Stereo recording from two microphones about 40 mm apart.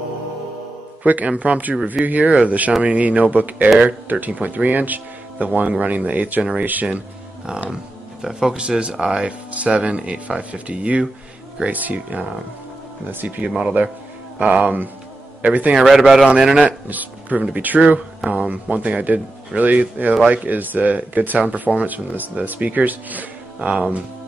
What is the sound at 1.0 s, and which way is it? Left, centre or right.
Speech, right.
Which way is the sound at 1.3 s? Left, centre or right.
Right.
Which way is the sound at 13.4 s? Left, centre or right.
Right.